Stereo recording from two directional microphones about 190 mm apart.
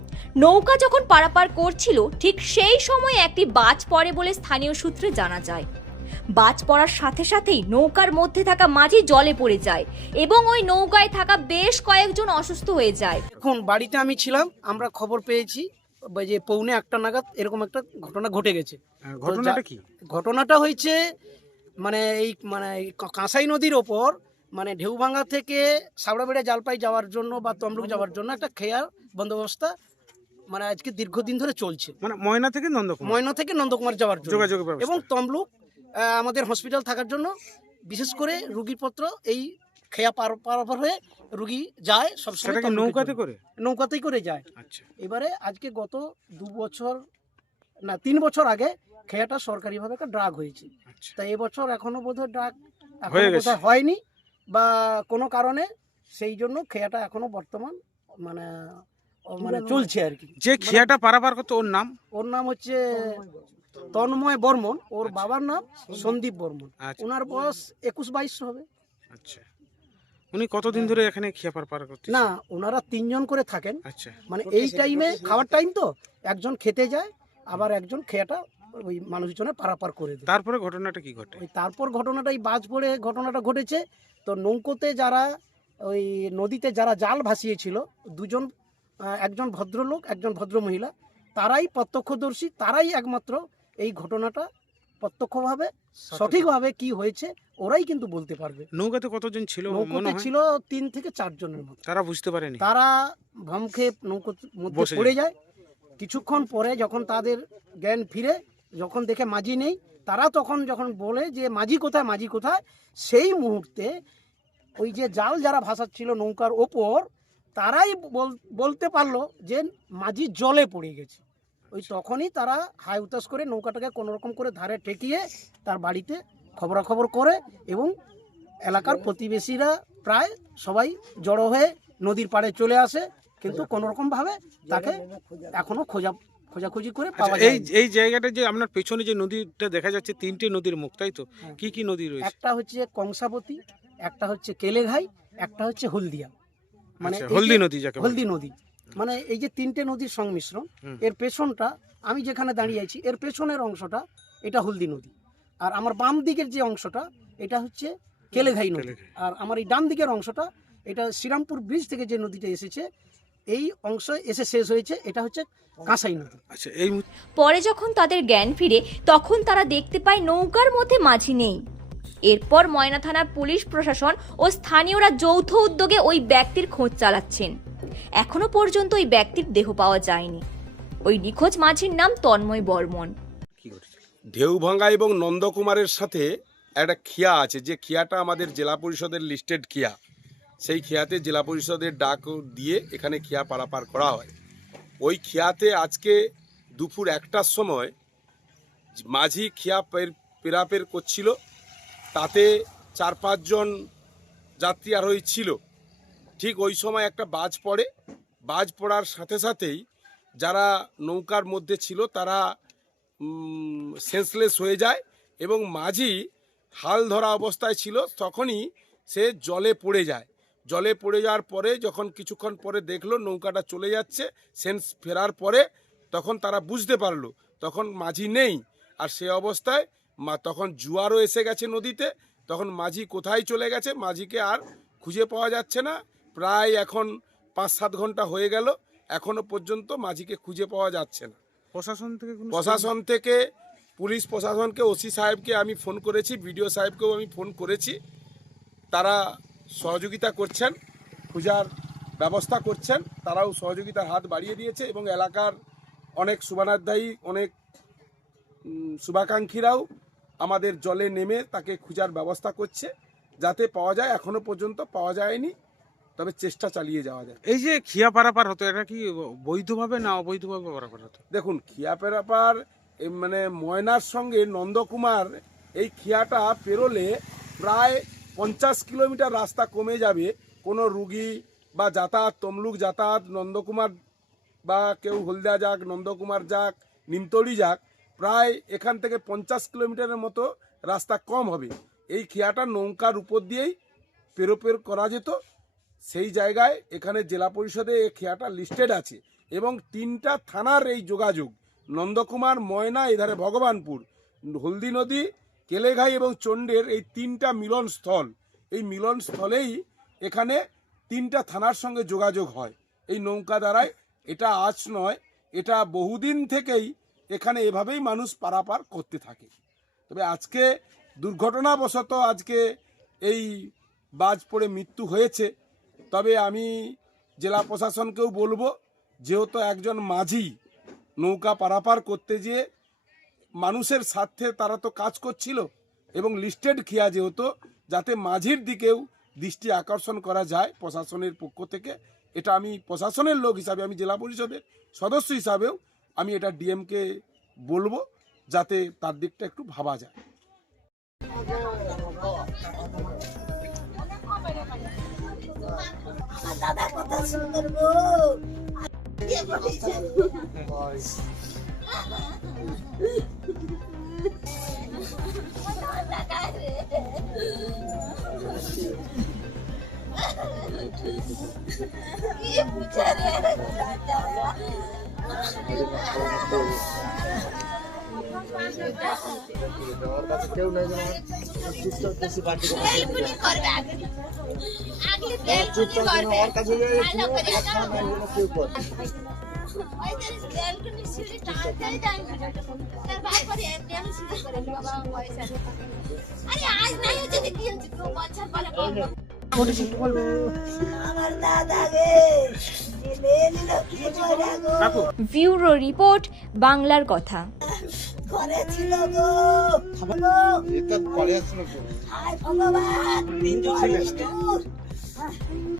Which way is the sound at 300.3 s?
20° right (ahead or behind).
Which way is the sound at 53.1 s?
5° right (ahead or behind).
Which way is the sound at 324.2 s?
20° right (ahead or behind).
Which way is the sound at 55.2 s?
20° right (ahead or behind).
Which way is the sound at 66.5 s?
10° right (ahead or behind).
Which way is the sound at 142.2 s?
20° right (ahead or behind).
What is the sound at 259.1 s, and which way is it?
Speech, 20° right (ahead or behind).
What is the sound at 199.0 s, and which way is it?
Speech, 5° right (ahead or behind).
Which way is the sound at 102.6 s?
20° right (ahead or behind).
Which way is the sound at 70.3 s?
10° right (ahead or behind).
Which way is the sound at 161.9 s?
10° right (ahead or behind).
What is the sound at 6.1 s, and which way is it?
A woman's voice, 15° right (ahead or behind).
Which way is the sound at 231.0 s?
5° right (ahead or behind).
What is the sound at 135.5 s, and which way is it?
Speech, 20° right (ahead or behind).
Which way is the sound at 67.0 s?
20° right (ahead or behind).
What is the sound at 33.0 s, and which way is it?
Speech, centre (ahead or behind).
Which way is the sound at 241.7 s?
15° right (ahead or behind).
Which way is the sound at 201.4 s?
60° right (ahead or behind).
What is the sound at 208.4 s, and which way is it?
A man's voice, 5° right (ahead or behind).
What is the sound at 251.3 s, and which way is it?
Speech, 15° right (ahead or behind).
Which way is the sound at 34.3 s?
15° right (ahead or behind).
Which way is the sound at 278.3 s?
25° right (ahead or behind).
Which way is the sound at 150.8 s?
5° right (ahead or behind).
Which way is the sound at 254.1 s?
20° right (ahead or behind).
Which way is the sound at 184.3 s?
5° right (ahead or behind).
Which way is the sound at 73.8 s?
5° right (ahead or behind).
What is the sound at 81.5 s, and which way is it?
Speech, 25° right (ahead or behind).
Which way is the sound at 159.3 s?
20° right (ahead or behind).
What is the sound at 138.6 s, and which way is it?
Speech, 5° right (ahead or behind).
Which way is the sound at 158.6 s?
5° right (ahead or behind).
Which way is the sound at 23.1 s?
Centre (ahead or behind).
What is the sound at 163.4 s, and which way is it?
A woman's voice, 10° right (ahead or behind).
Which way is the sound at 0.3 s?
5° right (ahead or behind).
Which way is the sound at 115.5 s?
10° right (ahead or behind).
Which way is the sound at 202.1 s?
Centre (ahead or behind).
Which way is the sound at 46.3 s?
15° right (ahead or behind).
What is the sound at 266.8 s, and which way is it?
Speech, 20° right (ahead or behind).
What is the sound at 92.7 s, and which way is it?
Speech, 20° right (ahead or behind).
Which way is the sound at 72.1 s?
20° right (ahead or behind).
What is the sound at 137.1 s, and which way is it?
Speech, 5° right (ahead or behind).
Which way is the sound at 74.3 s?
20° right (ahead or behind).